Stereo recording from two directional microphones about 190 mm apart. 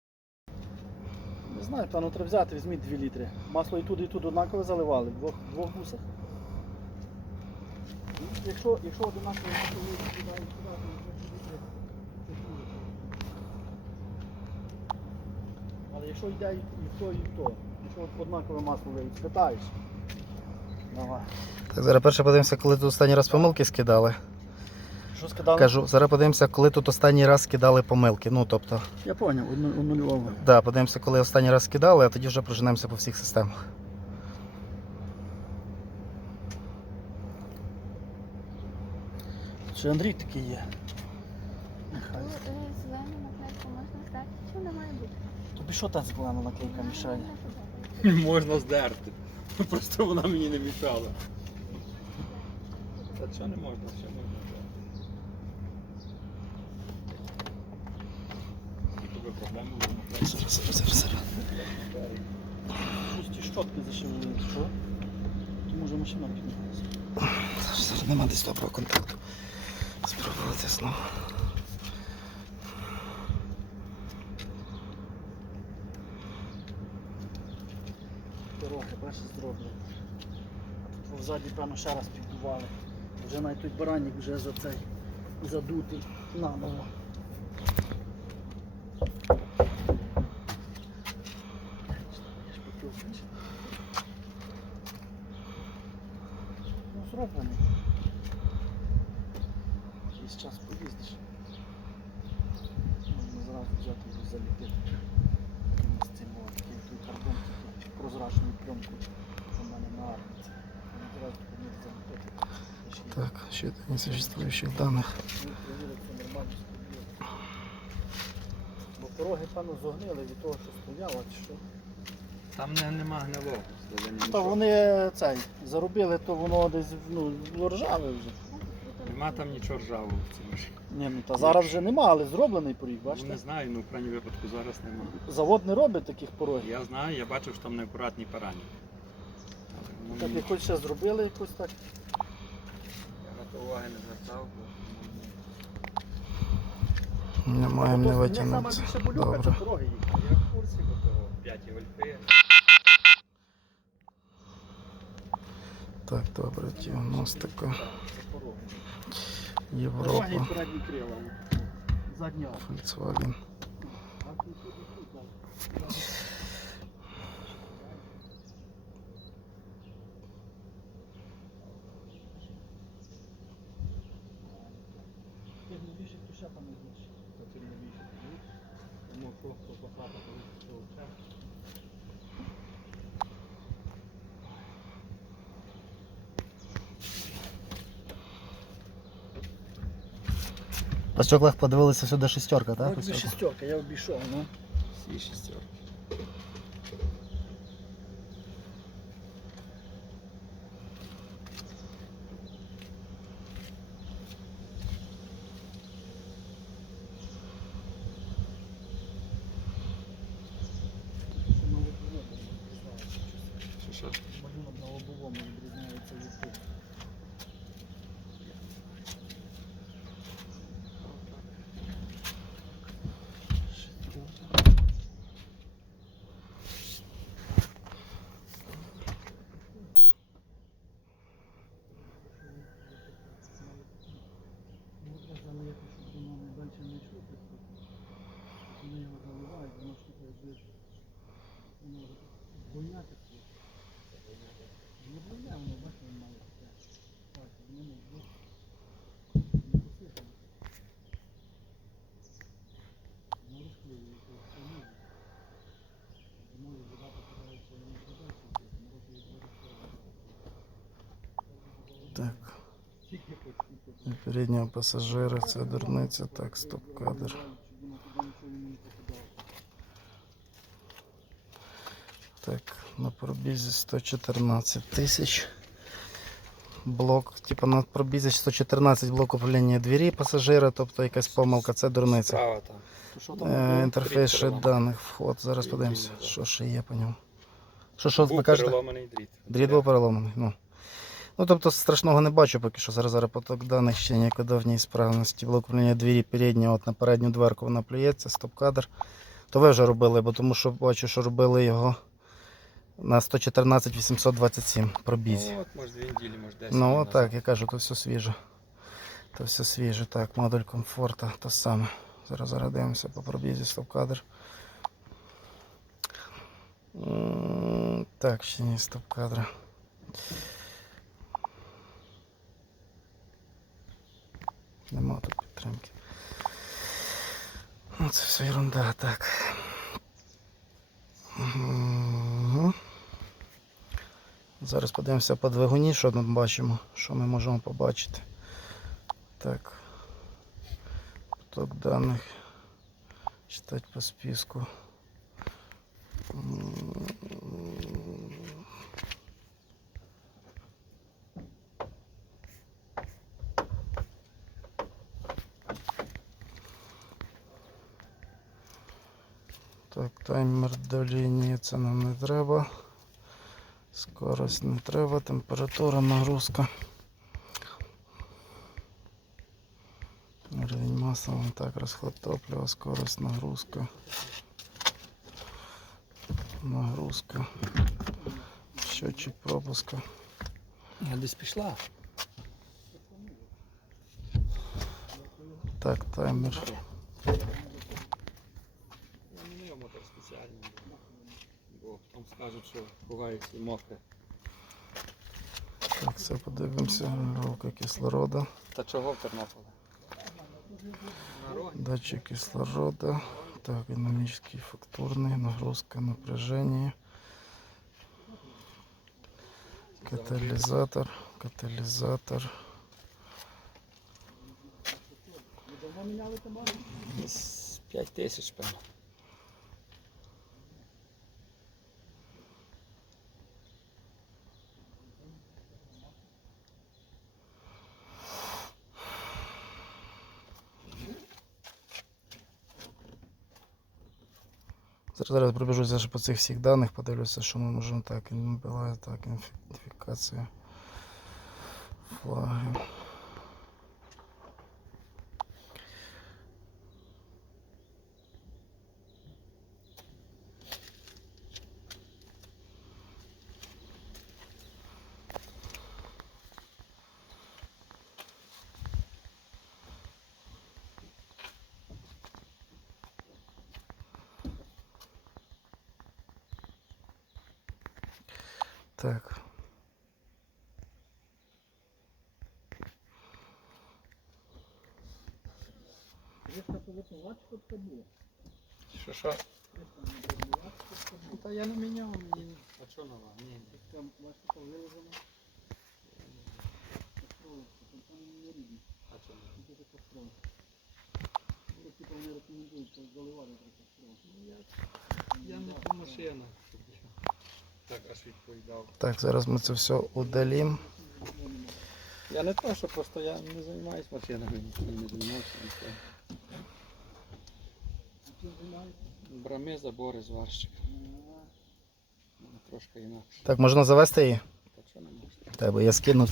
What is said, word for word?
Не знаю, певно, треба взяти, візьміть дві літри. Масло і туди, і туди однаково заливали, в двох, двох бусах. Якщо, якщо однаково масло вийде сюди і сюди, то дві літри це дуже. Але якщо йде і в то, і в то, якщо однакове масло вийде, спитаєш. Давай. Так, зараз перше подивимося, коли тут останній раз помилки скидали. Що скидали? Кажу, зараз подивимося, коли тут останній раз скидали помилки. Ну, тобто... Я зрозумів, у нульовому. Так, да, подивимося, коли останній раз скидали, а тоді вже проженемося по всіх системах. Чи Андрій такий є? Нехай. Зелена наклейка можна здати, чи вона має бути? Тобі що та зелена наклейка мішає? Можна здерти. Просто вона мені не мішала. Та що не можна, що можна здерти. І тобі проблеми в наклейці. Зараз, зараз, зараз. Пусті щотки зашивали, що? То може машина піднялася. Зараз, зараз, нема десь доброго контакту. Спробувати знову. Дороги, бачиш, зроблені. А тут ззаді, певно, ще раз підбували. Вже навіть той баранник вже за цей задутий наново. Ну, зроблений. Якийсь час поїздиш. Можна зразу взяти його заліпити. З цим такий той карбон, такий прозрачний пленку. У мене на армії. Зразу поміж заліпити. Так, ще несуществующих даних. Перевіриться нормально стоїть. Бо пороги, певно, зогнили від того, що стояло, чи що. Там не, нема гнилого. Та вони цей, заробили, то воно десь ну, ржаве вже. Нема там нічого ржавого в цій машині. Ні, ну та зараз вже нема, але зроблений поріг, бачите? Ну, не знаю, ну в крайньому випадку зараз нема. Завод не робить таких порогів? Я знаю, я бачив, що там неакуратні парані. Ну, так якось ще зробили якось так? Я на то уваги не звертав, бо... Не маємо не витягнутися. Мені саме більше болюка, це пороги їхні. Я в курсі, бо того п'яті вольфи. Так, добре, діагностика. Європа. Volkswagen. По стеклах подивилися сюди шестерка, так? Ось шестерка, я обійшов, ну. Всі шестерки. Що? Малюнок на лобовому відрізняється від тих. Так, переднього пасажира, це дурниця, так, стоп-кадр. Так, на пробізі сто чотирнадцять тисяч. Блок, типу на пробізі сто чотирнадцять блок управління двері пасажира, тобто якась помилка, це дурниця. Права, що там? Е, інтерфейс шит даних, вход, зараз подивимося, що ще є по ньому. Що, що ви кажете? Переломаний дріт. Дріт був переломаний, ну. Ну, тобто страшного не бачу поки що, зараз зараз поток даних ще ніякої справності. Блок управління двері передньої, от на передню дверку вона плюється, стоп-кадр. То ви вже робили, бо тому що бачу, що робили його на сто чотирнадцять вісімсот двадцять сім пробізі. Ну, от, може дві неділі, може десять. Ну, от так, я кажу, то все свіже. То все свіже. Так, модуль комфорту, то саме. Зараз зараз дивимося по пробізі, стоп-кадр. Так, ще не стоп-кадр. Нема тут підтримки. Ну, це все ерунда, так. Угу. Зараз подивимося по двигуні, що ми бачимо, що ми можемо побачити. Так. Поток даних. Читати по списку. Так, таймер до лінії, це нам не треба. Скорость не треба, температура, нагрузка. Рівень масла, так, розход топлива, скорость, нагрузка. Нагрузка. Счетчик пропуска. Я десь пішла. Так, таймер. Бо там скажуть, що ховається і мокре. Так, все подивимося, регулювання кислорода. Та чого в Тернополі? Датчик кислорода. Так, динамічний, фактурний, нагрузка, напряження. Катализатор, катализатор. п'ять тисяч, певно. Зараз пробіжуся по цих всіх даних, подивлюся, що ми можемо так, була так, ідентифікація флаги. Так. Що, що? Та я не міняв, мені... А що нова? Ні, ні. А що нова? Я не по машинах. Так, аж відповідав. Так, зараз ми це все удалім. Я не то, що просто я не займаюся машинами, не займаюся. Брами, забори, зварщик. Трошки інакше. Так, можна завести її? Так, що не можна. Так, бо я скину.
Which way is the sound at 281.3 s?
5° right (ahead or behind).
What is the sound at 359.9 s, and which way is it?
Speech, 5° right (ahead or behind).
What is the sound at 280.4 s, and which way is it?
Speech, 5° right (ahead or behind).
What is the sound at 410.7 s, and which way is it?
Speech, 5° right (ahead or behind).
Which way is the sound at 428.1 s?
Centre (ahead or behind).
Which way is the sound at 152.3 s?
Centre (ahead or behind).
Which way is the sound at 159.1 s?
Centre (ahead or behind).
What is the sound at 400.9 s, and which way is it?
Speech, 5° right (ahead or behind).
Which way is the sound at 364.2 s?
Centre (ahead or behind).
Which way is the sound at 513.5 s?
5° right (ahead or behind).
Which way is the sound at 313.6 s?
10° left (ahead or behind).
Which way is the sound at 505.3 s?
10° right (ahead or behind).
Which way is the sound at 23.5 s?
10° right (ahead or behind).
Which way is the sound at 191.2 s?
5° right (ahead or behind).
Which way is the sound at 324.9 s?
5° right (ahead or behind).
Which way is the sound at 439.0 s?
5° right (ahead or behind).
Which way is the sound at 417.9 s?
30° left (ahead or behind).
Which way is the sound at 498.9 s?
10° right (ahead or behind).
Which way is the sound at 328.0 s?
5° right (ahead or behind).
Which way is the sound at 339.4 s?
10° right (ahead or behind).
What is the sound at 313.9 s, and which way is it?
Speech, 10° right (ahead or behind).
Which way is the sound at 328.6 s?
10° right (ahead or behind).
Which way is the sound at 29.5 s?
10° right (ahead or behind).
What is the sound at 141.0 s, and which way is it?
Speech, 20° left (ahead or behind).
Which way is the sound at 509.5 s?
30° left (ahead or behind).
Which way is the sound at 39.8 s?
25° left (ahead or behind).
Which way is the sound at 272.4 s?
5° right (ahead or behind).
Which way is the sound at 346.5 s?
Centre (ahead or behind).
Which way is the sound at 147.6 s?
10° right (ahead or behind).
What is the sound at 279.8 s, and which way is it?
Speech, 5° left (ahead or behind).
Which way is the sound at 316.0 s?
10° right (ahead or behind).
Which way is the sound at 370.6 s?
Centre (ahead or behind).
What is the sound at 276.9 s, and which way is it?
Speech, 15° right (ahead or behind).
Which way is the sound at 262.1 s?
5° right (ahead or behind).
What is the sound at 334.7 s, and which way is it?
Speech, 5° right (ahead or behind).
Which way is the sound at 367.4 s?
Centre (ahead or behind).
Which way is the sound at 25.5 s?
5° right (ahead or behind).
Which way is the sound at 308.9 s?
10° right (ahead or behind).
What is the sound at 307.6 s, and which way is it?
Speech, 10° left (ahead or behind).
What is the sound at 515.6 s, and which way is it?
Speech, 10° right (ahead or behind).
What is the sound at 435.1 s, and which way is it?
Speech, 5° right (ahead or behind).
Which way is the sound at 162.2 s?
5° right (ahead or behind).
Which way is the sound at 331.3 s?
Centre (ahead or behind).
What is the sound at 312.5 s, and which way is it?
Speech, 10° right (ahead or behind).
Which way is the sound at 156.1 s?
10° right (ahead or behind).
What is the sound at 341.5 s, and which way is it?
Speech, 5° right (ahead or behind).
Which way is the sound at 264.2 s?
10° right (ahead or behind).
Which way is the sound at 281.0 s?
5° left (ahead or behind).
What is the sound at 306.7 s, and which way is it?
Speech, centre (ahead or behind).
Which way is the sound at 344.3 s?
10° right (ahead or behind).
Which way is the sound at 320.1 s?
10° right (ahead or behind).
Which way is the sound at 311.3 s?
10° left (ahead or behind).